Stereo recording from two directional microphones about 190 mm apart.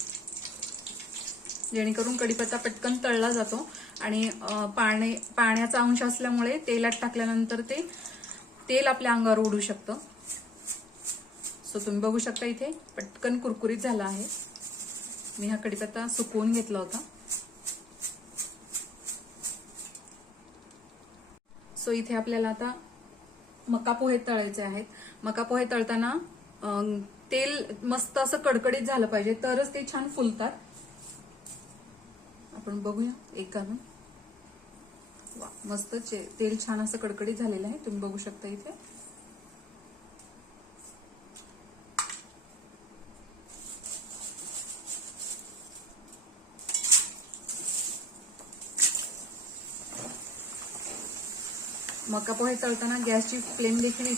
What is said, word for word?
जेणेकरून कढीपत्ता पटकन तळला जातो आणि पाणी पाण्याचा अंश असल्यामुळे तेलात टाकल्यानंतर ते तेल आपल्या अंगावर उडू शकतं. सो तुम्ही बघू शकता इथे पटकन कुरकुरीत झाला आहे. मी हा कढीपत्ता सुकवून घेतला होता. सो इथे आपल्याला आता मका पोहे तळायचे आहेत. मका पोहे तळताना तेल मस्त असं कडकडीत झालं पाहिजे तरच ते छान फुलतात. आपण बघूया एक घालून. वा, मस्त तेल छान असं कडकडीत झालेलं आहे. तुम्ही बघू शकता इथे. मका पोहे तळताना गॅसची फ्लेम देखील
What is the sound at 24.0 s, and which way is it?
Speech, 30° right (ahead or behind).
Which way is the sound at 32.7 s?
20° right (ahead or behind).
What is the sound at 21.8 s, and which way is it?
Speech, centre (ahead or behind).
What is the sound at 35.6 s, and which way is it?
A woman's voice, 15° right (ahead or behind).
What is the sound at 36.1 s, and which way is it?
Speech, 15° right (ahead or behind).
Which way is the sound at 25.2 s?
5° right (ahead or behind).